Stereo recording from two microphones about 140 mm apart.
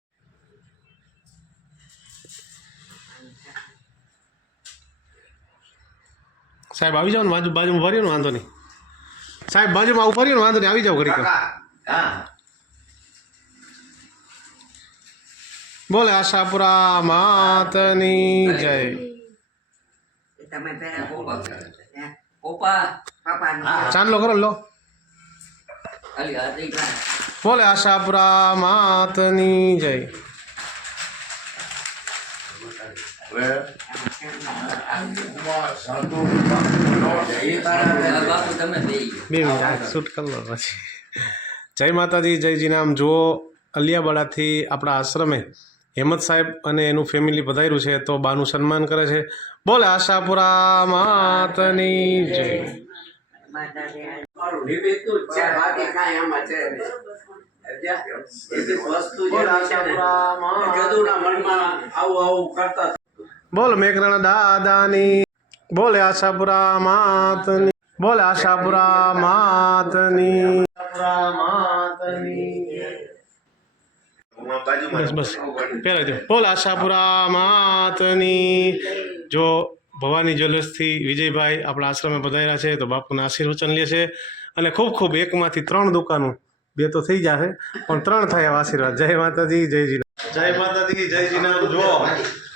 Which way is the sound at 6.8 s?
30° left (ahead or behind).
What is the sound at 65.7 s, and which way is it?
Speech, 30° left (ahead or behind).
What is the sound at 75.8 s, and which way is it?
A man's voice, 30° left (ahead or behind).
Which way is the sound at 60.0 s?
20° left (ahead or behind).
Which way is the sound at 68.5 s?
35° left (ahead or behind).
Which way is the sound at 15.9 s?
30° left (ahead or behind).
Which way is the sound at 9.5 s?
25° left (ahead or behind).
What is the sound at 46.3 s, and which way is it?
Speech, 25° left (ahead or behind).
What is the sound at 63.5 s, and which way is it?
Mantra, 35° left (ahead or behind).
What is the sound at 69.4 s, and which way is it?
Mantra, 35° left (ahead or behind).